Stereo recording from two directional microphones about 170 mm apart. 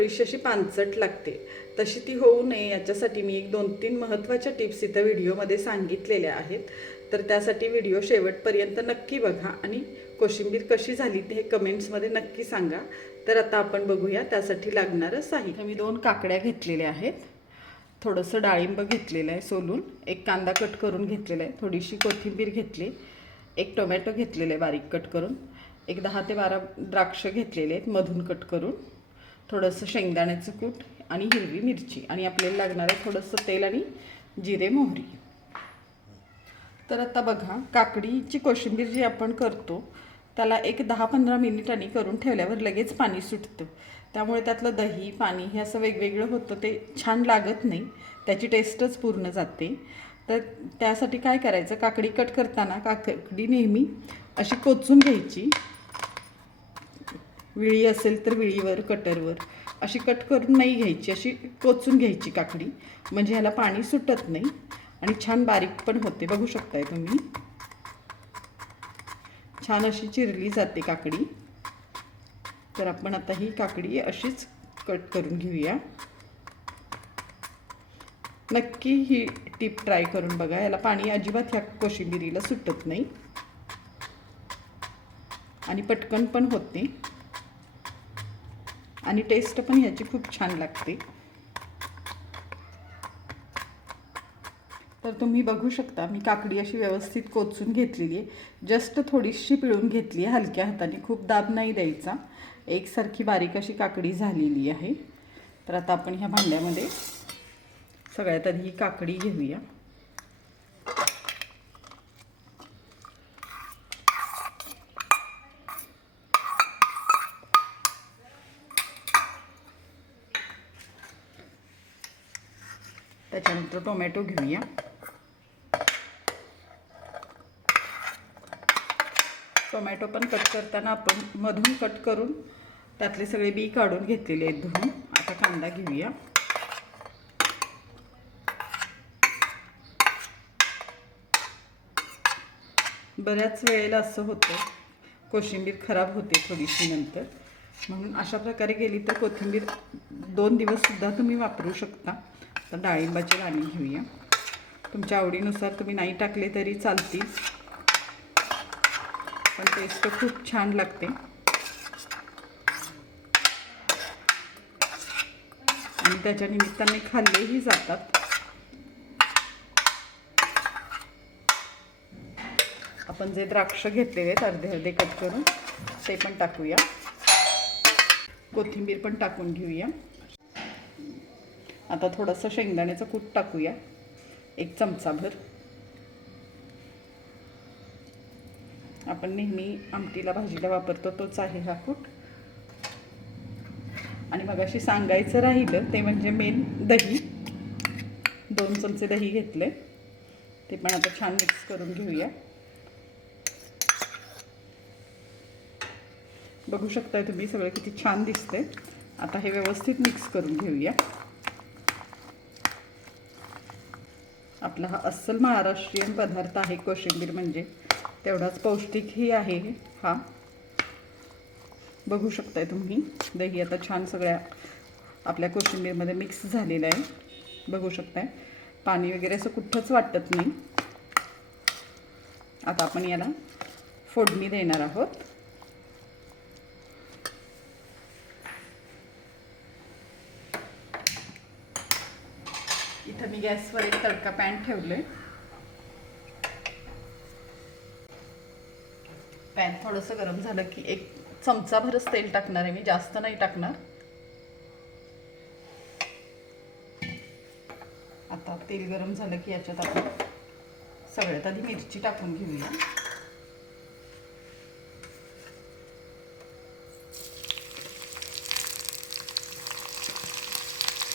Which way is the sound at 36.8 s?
30° left (ahead or behind).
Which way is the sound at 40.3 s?
40° left (ahead or behind).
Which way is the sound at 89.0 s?
40° left (ahead or behind).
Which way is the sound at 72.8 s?
40° left (ahead or behind).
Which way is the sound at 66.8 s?
10° right (ahead or behind).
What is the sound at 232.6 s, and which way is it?
A woman's voice, 30° left (ahead or behind).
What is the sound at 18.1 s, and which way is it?
Speech, 40° left (ahead or behind).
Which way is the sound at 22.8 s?
40° left (ahead or behind).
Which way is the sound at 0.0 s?
20° left (ahead or behind).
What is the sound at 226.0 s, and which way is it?
A woman's voice, 30° left (ahead or behind).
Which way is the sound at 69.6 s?
40° left (ahead or behind).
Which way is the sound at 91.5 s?
15° right (ahead or behind).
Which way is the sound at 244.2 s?
35° left (ahead or behind).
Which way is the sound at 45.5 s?
30° left (ahead or behind).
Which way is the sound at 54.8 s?
35° left (ahead or behind).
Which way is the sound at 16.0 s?
40° left (ahead or behind).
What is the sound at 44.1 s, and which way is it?
A woman's voice, 30° left (ahead or behind).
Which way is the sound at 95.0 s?
30° left (ahead or behind).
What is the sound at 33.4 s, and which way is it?
A woman's voice, 40° left (ahead or behind).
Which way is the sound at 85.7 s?
40° left (ahead or behind).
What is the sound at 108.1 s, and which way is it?
Speech, 35° left (ahead or behind).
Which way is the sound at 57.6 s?
35° left (ahead or behind).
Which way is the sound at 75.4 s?
35° left (ahead or behind).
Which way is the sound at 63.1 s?
40° left (ahead or behind).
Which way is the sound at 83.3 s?
10° right (ahead or behind).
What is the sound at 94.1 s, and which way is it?
Horse, 10° right (ahead or behind).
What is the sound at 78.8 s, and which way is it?
A woman's voice, 40° left (ahead or behind).